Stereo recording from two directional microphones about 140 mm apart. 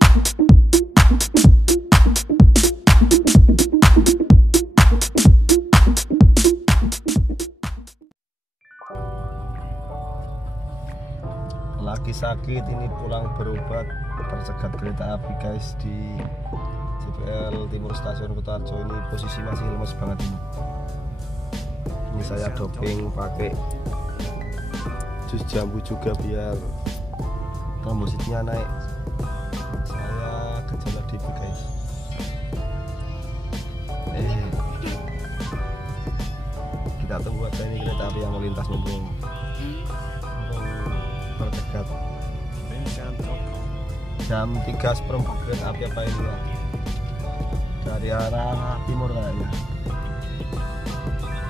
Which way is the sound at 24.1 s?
Centre (ahead or behind).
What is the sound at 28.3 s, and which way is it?
Speech, 20° left (ahead or behind).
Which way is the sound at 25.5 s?
5° left (ahead or behind).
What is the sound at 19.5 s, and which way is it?
Speech, centre (ahead or behind).